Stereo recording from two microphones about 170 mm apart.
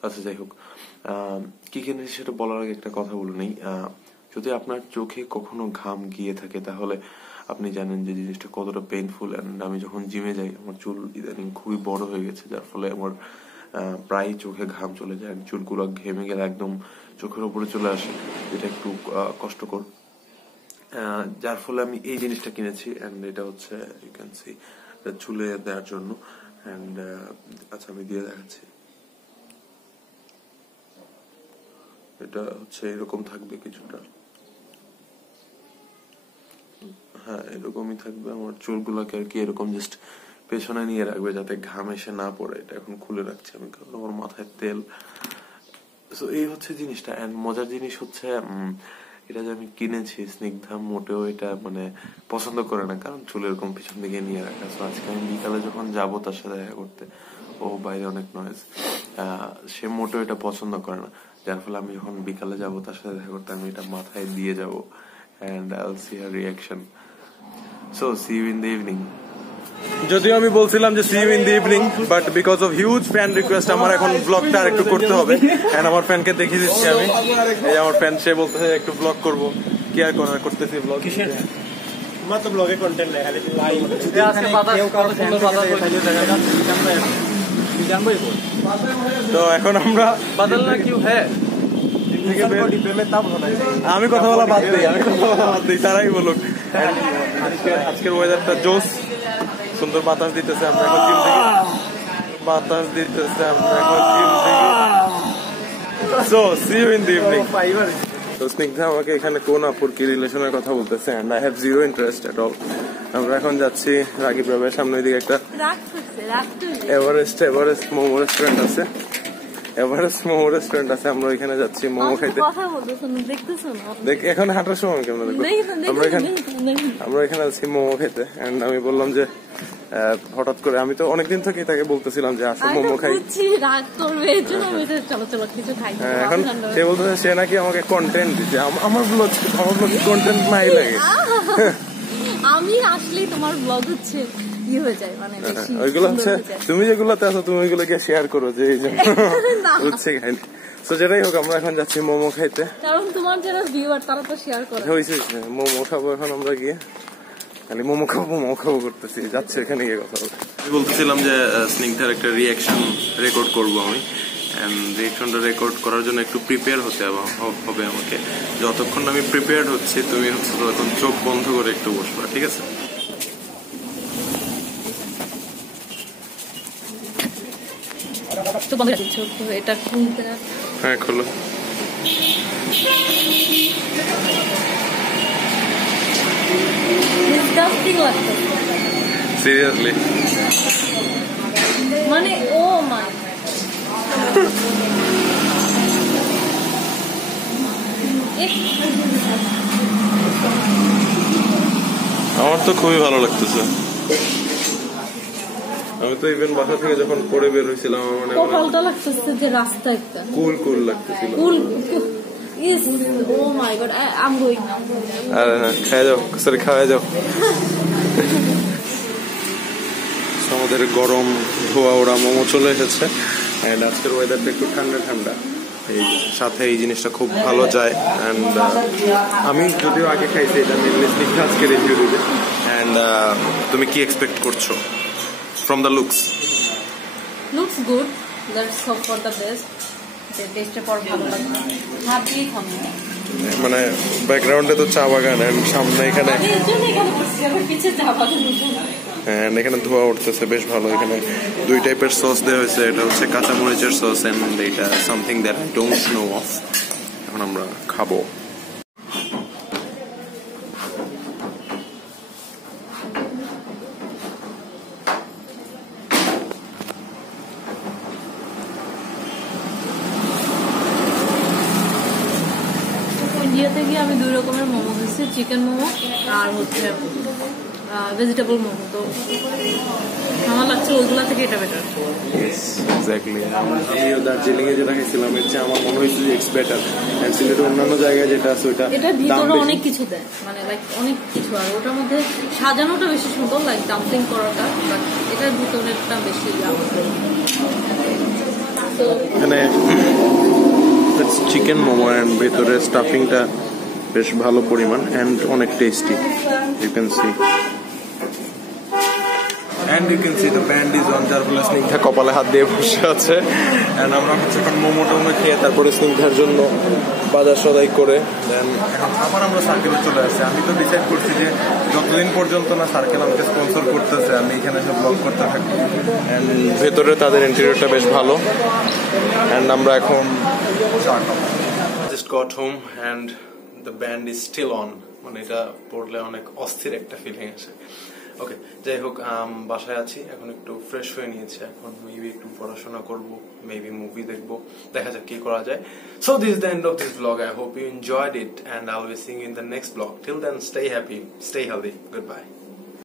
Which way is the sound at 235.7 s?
Centre (ahead or behind).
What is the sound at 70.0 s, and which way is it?
Speech, 20° left (ahead or behind).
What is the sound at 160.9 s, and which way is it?
Speech, centre (ahead or behind).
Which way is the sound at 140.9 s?
25° right (ahead or behind).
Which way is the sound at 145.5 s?
20° left (ahead or behind).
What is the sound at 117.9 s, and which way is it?
Speech, 15° left (ahead or behind).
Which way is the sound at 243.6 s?
10° left (ahead or behind).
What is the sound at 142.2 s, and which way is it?
Speech, 25° right (ahead or behind).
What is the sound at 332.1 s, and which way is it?
Speech, centre (ahead or behind).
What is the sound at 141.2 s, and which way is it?
Vehicle, 25° right (ahead or behind).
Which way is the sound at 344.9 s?
Centre (ahead or behind).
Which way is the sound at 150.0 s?
15° left (ahead or behind).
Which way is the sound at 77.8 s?
5° right (ahead or behind).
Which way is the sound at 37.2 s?
Centre (ahead or behind).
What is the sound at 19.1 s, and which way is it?
Speech, centre (ahead or behind).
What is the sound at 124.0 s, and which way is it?
Speech, 20° left (ahead or behind).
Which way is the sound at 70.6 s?
10° left (ahead or behind).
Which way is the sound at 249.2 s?
5° left (ahead or behind).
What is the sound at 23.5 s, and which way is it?
Speech, centre (ahead or behind).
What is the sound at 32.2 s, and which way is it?
Speech, centre (ahead or behind).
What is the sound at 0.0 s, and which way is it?
Speech, 5° right (ahead or behind).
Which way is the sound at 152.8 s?
25° right (ahead or behind).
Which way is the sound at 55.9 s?
Centre (ahead or behind).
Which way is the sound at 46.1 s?
Centre (ahead or behind).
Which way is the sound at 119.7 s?
15° left (ahead or behind).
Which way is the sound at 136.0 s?
10° left (ahead or behind).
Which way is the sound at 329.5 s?
Centre (ahead or behind).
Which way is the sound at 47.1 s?
5° right (ahead or behind).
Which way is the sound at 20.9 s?
Centre (ahead or behind).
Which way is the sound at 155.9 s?
15° left (ahead or behind).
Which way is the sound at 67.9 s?
Centre (ahead or behind).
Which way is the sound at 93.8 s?
10° right (ahead or behind).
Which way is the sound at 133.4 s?
25° right (ahead or behind).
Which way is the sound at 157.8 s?
15° left (ahead or behind).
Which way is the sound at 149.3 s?
25° right (ahead or behind).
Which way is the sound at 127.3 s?
15° left (ahead or behind).